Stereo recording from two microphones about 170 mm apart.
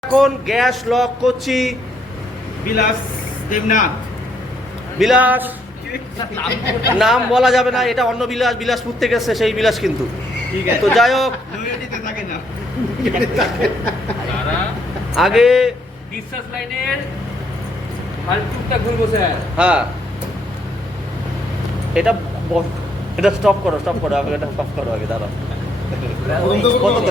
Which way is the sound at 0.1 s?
Centre (ahead or behind).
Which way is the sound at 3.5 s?
50° left (ahead or behind).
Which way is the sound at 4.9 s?
5° right (ahead or behind).